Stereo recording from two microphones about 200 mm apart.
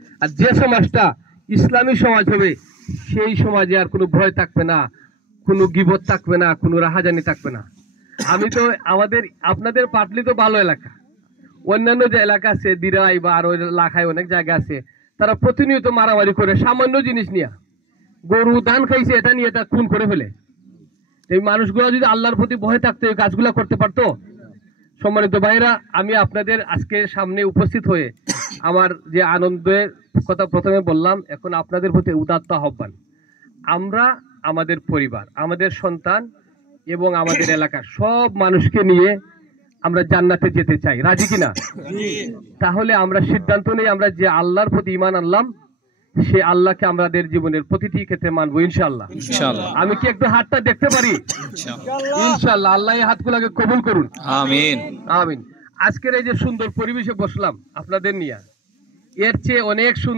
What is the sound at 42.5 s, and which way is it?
A man's voice, 25° right (ahead or behind).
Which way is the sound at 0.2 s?
35° right (ahead or behind).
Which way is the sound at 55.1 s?
20° right (ahead or behind).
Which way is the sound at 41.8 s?
40° right (ahead or behind).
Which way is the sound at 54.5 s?
5° left (ahead or behind).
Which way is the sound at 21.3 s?
25° right (ahead or behind).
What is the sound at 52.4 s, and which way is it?
A man's voice, 25° right (ahead or behind).